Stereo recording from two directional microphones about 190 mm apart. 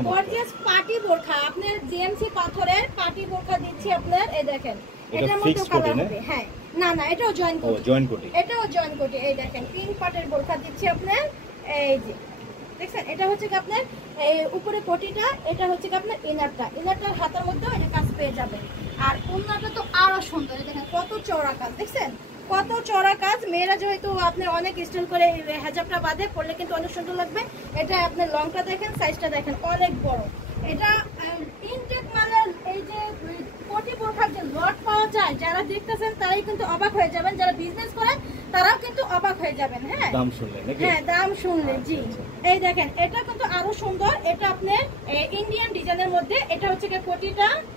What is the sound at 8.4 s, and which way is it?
A child's voice, 20° right (ahead or behind).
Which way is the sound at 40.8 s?
20° right (ahead or behind).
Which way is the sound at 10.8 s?
15° right (ahead or behind).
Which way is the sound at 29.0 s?
25° right (ahead or behind).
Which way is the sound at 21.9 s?
20° right (ahead or behind).